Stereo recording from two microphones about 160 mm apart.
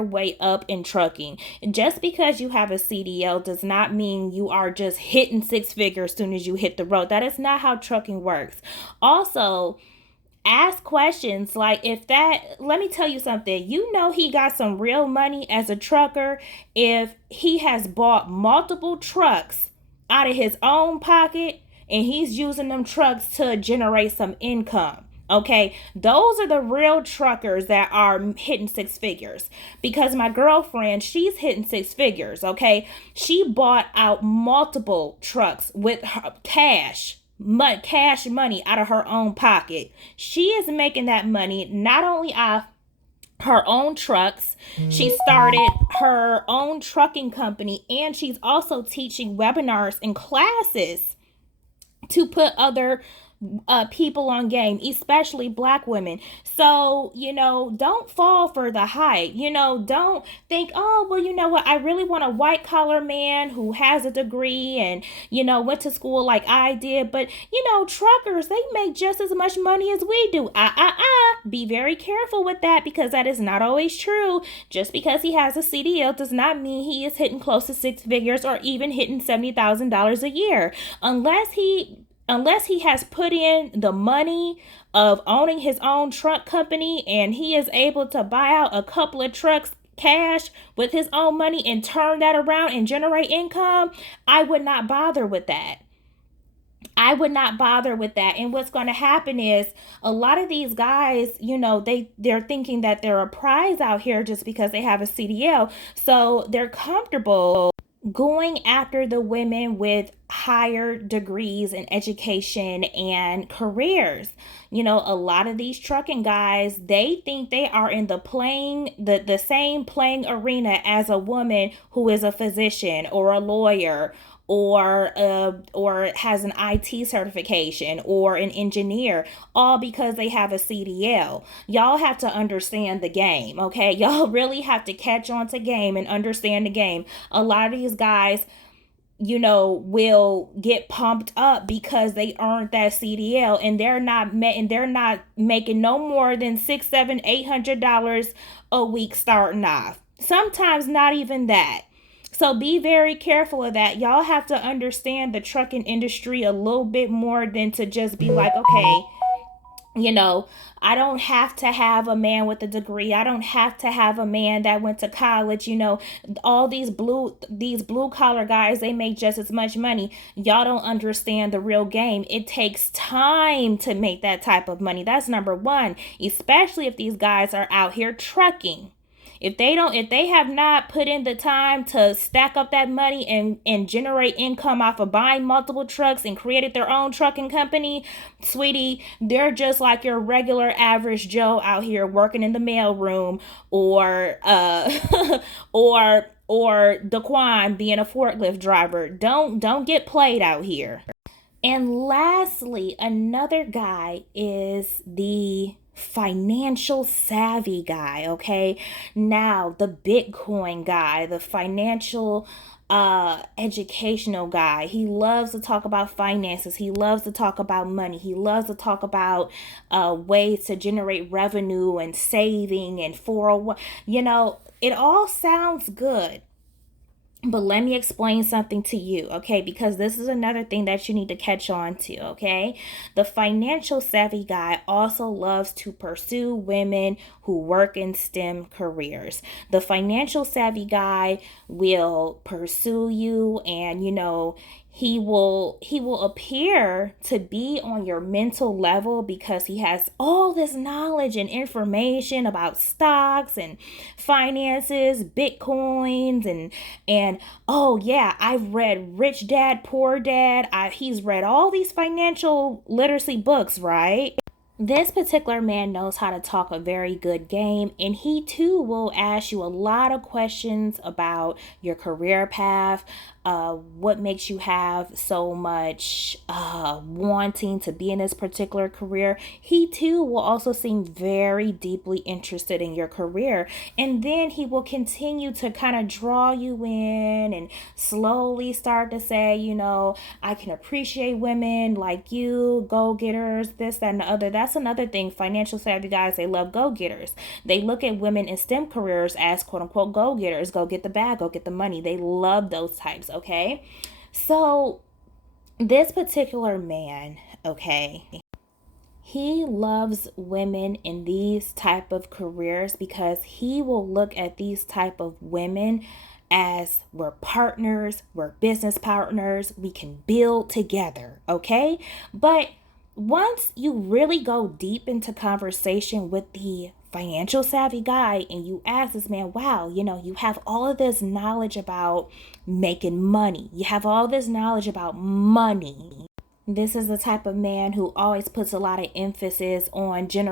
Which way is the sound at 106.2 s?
50° right (ahead or behind).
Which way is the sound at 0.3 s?
45° right (ahead or behind).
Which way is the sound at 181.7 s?
45° right (ahead or behind).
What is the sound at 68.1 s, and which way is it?
Speech, 40° right (ahead or behind).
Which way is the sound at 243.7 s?
50° right (ahead or behind).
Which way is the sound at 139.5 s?
55° right (ahead or behind).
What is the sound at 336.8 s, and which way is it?
Speech, 50° right (ahead or behind).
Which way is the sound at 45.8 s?
45° right (ahead or behind).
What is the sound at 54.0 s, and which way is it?
Speech, 40° right (ahead or behind).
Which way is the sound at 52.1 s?
45° right (ahead or behind).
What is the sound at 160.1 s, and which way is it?
Speech, 45° right (ahead or behind).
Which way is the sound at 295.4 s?
50° right (ahead or behind).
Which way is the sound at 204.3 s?
50° right (ahead or behind).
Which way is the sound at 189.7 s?
50° right (ahead or behind).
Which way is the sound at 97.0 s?
40° right (ahead or behind).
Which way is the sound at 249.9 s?
45° right (ahead or behind).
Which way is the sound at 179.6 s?
45° right (ahead or behind).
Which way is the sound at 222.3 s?
45° right (ahead or behind).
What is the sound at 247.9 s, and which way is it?
Speech, 30° right (ahead or behind).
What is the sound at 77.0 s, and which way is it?
Speech, 40° right (ahead or behind).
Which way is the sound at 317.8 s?
45° right (ahead or behind).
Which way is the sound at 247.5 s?
15° right (ahead or behind).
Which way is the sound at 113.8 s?
50° right (ahead or behind).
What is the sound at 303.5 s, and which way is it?
Speech, 55° right (ahead or behind).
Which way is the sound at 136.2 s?
50° right (ahead or behind).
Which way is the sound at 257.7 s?
45° right (ahead or behind).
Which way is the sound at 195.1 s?
45° right (ahead or behind).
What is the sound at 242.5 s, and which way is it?
Speech, 45° right (ahead or behind).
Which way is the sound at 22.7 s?
40° right (ahead or behind).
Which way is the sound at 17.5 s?
45° right (ahead or behind).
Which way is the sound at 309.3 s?
45° right (ahead or behind).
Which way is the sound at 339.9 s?
50° right (ahead or behind).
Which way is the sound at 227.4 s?
55° right (ahead or behind).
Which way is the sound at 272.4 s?
45° right (ahead or behind).